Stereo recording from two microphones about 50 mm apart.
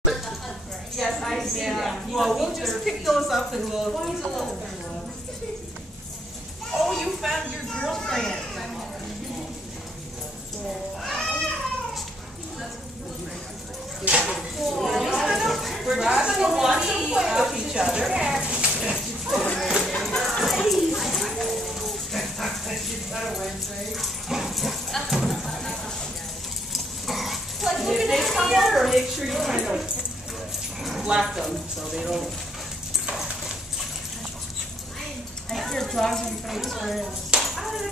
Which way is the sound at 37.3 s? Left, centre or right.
Centre.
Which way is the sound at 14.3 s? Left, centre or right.
Centre.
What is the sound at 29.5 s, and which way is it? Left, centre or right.
Dog, centre.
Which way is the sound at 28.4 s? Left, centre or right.
Centre.